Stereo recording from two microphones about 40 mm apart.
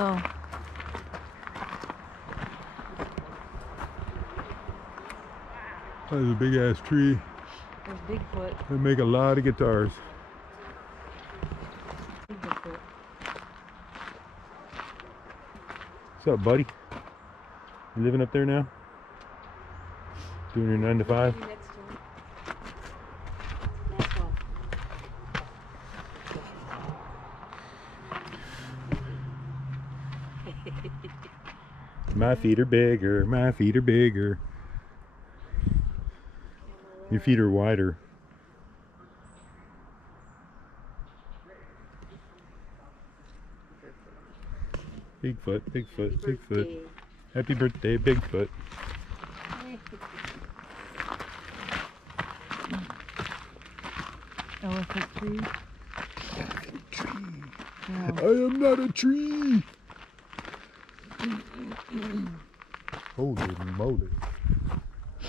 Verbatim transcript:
Oh. There's a big ass tree. There's Bigfoot. They make a lot of guitars. Bigfoot. What's up, buddy? You living up there now? Doing your nine to five? Next to him. Next one. My feet are bigger. My feet are bigger. Your feet are wider. Bigfoot, Bigfoot, Bigfoot. Happy birthday, Bigfoot. Elephant tree. Elephant tree. Oh. I am not a tree. Holy moly.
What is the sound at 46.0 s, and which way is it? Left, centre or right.
Speech, right.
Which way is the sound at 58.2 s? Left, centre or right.
Left.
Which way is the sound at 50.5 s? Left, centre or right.
Centre.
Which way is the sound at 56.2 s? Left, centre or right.
Right.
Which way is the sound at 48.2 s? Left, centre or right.
Right.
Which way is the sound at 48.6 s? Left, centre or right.
Centre.